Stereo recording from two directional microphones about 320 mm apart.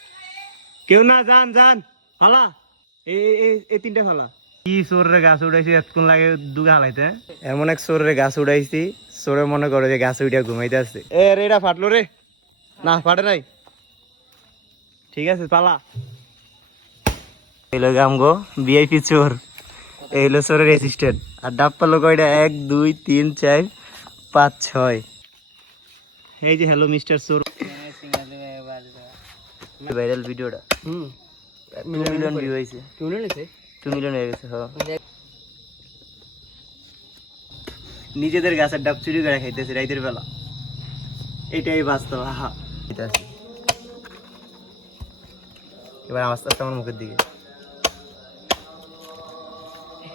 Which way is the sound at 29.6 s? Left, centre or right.
Centre.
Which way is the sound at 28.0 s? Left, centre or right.
Right.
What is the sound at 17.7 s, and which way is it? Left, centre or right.
Speech, centre.